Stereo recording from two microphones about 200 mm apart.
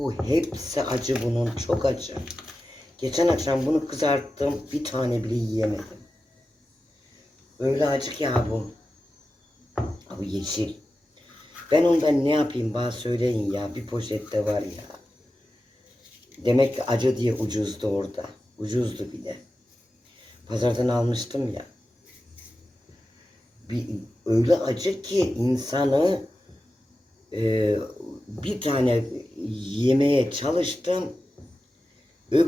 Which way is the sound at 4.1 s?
30° left (ahead or behind).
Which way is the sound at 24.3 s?
20° right (ahead or behind).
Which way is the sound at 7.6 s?
15° right (ahead or behind).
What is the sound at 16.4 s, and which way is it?
Speech, 20° right (ahead or behind).